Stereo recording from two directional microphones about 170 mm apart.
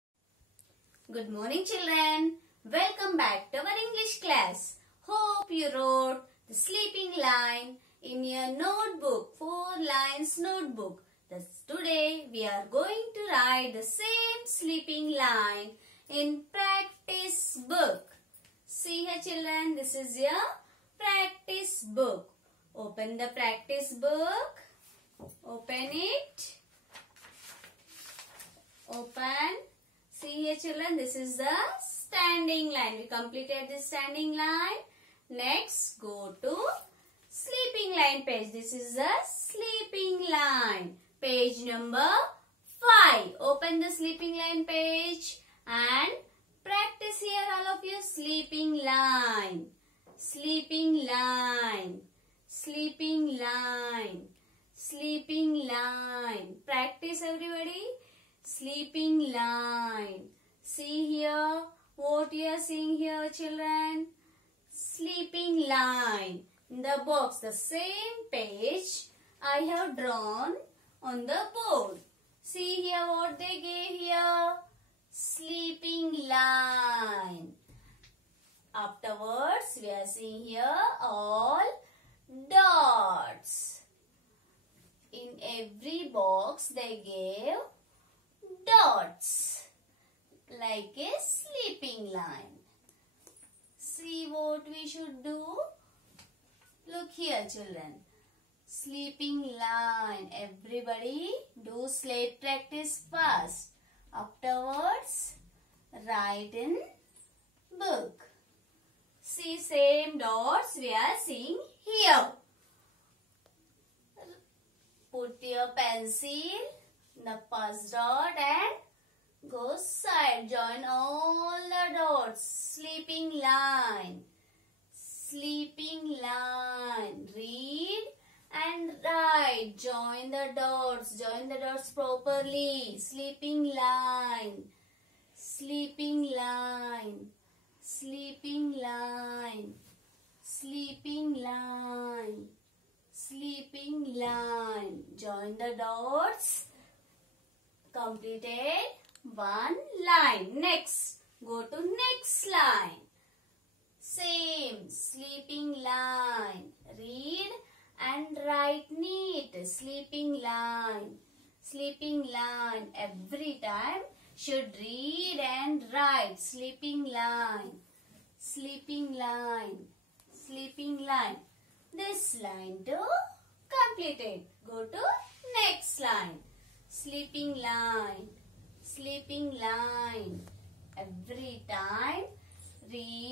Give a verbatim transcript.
Good morning children. Welcome back to our English class. Hope you wrote the sleeping line in your notebook, four lines notebook. Thus today we are going to write the same sleeping line in practice book. See here children, this is your practice book. Open the practice book. Open it. Open. See here children, this is the standing line. We completed this standing line. Next, go to sleeping line page. This is the sleeping line. Page number five. Open the sleeping line page and practice here all of your sleeping line. Sleeping line. Sleeping line. Sleeping line. Practice everybody. Sleeping line. See here what you are seeing here children. Sleeping line. In the box, the same page I have drawn on the board. See here what they gave here. Sleeping line. Afterwards we are seeing here all dots. In every box they gave dots like a sleeping line. See what we should do. Look here children. Sleeping line. Everybody do slate practice first. Afterwards write in book. See same dots we are seeing here. Put your pencil the first dot and go side. Join all the dots. Sleeping line. Sleeping line. Read and write. Join the dots. Join the dots properly. Sleeping line. Sleeping line. Sleeping line. Sleeping line. Sleeping line. Join the dots. Completed one line. Next, go to next line. Same sleeping line. Read and write neat. Sleeping line. Sleeping line. Every time should read and write. Sleeping line. Sleeping line. Sleeping line. This line too completed. Go to next line. Sleeping line. Sleeping line. Every time read.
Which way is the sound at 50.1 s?
5° right (ahead or behind).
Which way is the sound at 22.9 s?
10° right (ahead or behind).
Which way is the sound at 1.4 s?
10° right (ahead or behind).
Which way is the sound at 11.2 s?
5° right (ahead or behind).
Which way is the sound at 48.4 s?
5° right (ahead or behind).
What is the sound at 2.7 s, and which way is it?
A woman's voice, 10° right (ahead or behind).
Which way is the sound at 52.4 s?
10° right (ahead or behind).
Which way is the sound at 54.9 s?
5° right (ahead or behind).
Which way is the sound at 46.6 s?
5° right (ahead or behind).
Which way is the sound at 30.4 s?
10° right (ahead or behind).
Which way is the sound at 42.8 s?
10° right (ahead or behind).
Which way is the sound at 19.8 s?
10° right (ahead or behind).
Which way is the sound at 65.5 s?
5° right (ahead or behind).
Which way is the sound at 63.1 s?
30° left (ahead or behind).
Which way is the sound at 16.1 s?
15° right (ahead or behind).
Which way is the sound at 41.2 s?
10° right (ahead or behind).